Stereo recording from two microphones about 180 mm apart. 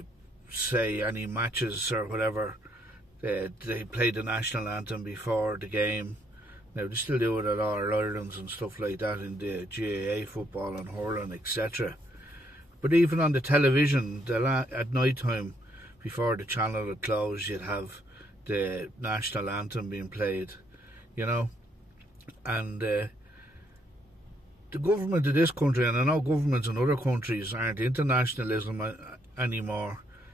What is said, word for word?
say, any matches or whatever. They, they played the national anthem before the game. Now, they still do it at all Irelands and stuff like that in the G A A football and hurling, et cetera. But even on the television, the la at night time, before the channel had closed, you'd have the national anthem being played, you know. And uh, the government of this country, and I know governments in other countries aren't into nationalism anymore,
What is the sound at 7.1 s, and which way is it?
Speech, 10° right (ahead or behind).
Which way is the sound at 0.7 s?
10° right (ahead or behind).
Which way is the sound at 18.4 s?
10° right (ahead or behind).